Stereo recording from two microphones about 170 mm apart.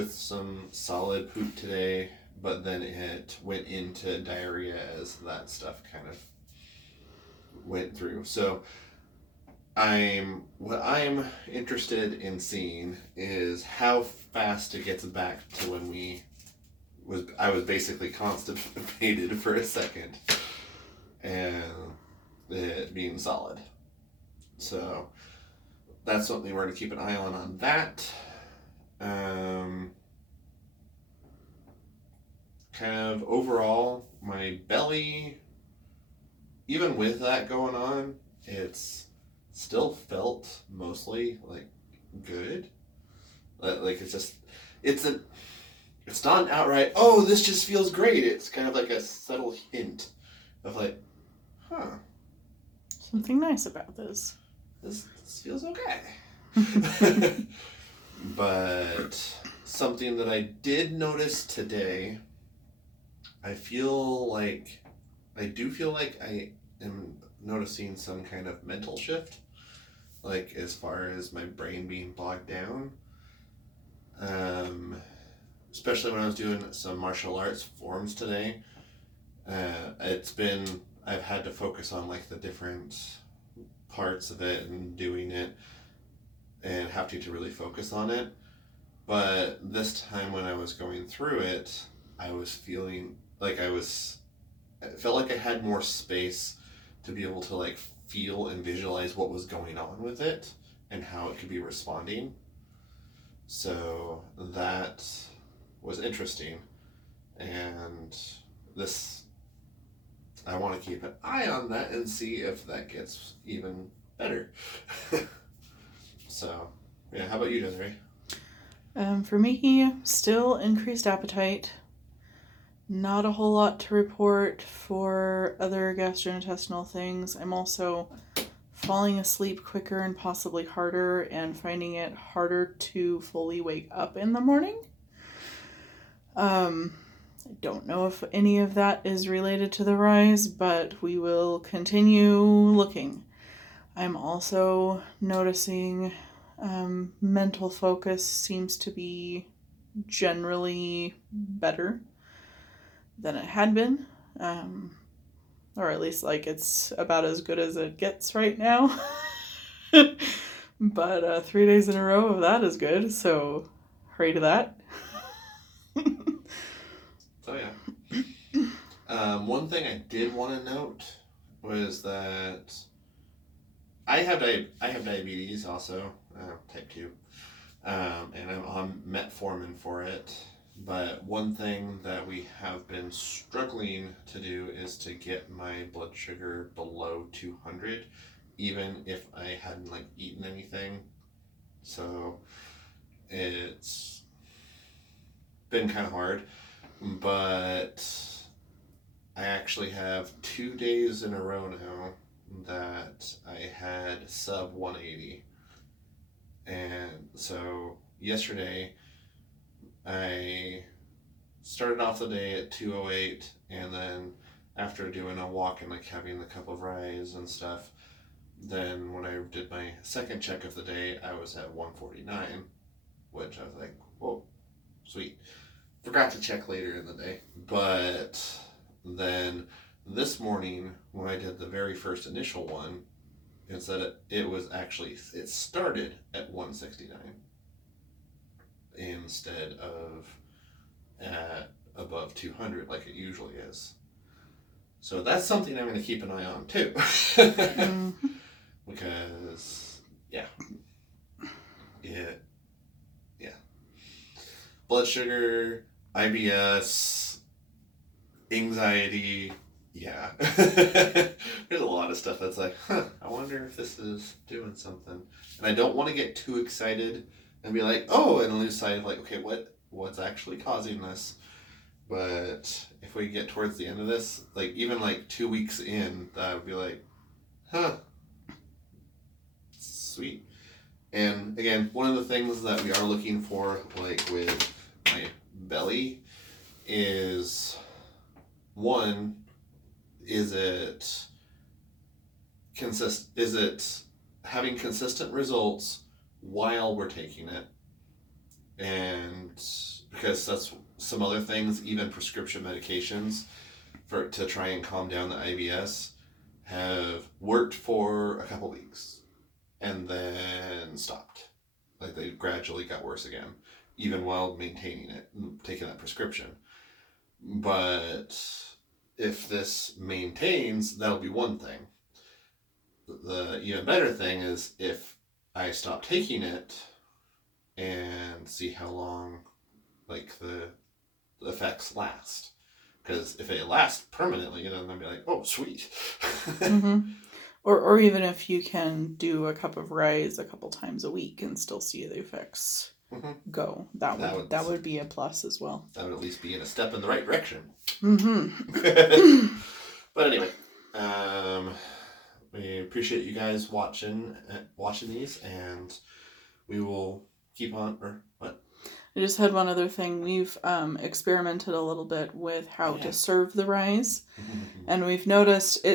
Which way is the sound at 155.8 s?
15° right (ahead or behind).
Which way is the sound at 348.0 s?
20° right (ahead or behind).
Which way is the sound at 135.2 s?
20° right (ahead or behind).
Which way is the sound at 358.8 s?
20° right (ahead or behind).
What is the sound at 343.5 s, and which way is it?
Speech, 20° right (ahead or behind).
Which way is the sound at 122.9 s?
15° right (ahead or behind).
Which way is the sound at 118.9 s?
15° right (ahead or behind).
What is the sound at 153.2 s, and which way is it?
A woman's voice, 15° right (ahead or behind).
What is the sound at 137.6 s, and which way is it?
Speech, 20° right (ahead or behind).